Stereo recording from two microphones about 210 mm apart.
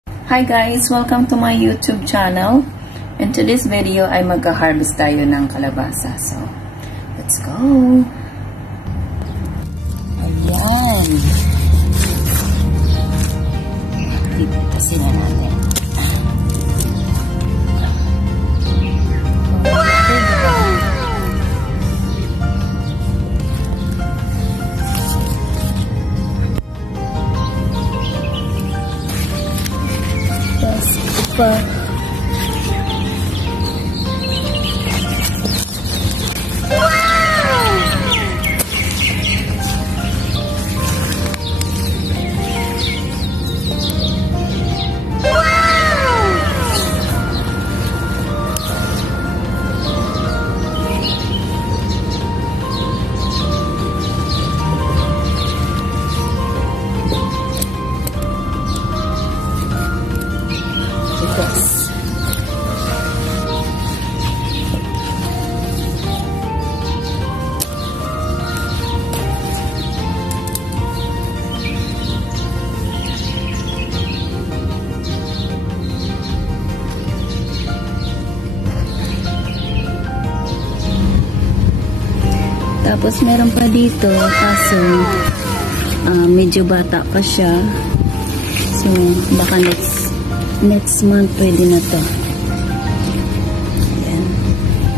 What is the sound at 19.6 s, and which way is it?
Cat, centre (ahead or behind).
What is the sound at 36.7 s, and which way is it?
Cat, centre (ahead or behind).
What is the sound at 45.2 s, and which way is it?
Cat, centre (ahead or behind).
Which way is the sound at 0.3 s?
10° left (ahead or behind).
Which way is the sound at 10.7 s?
20° right (ahead or behind).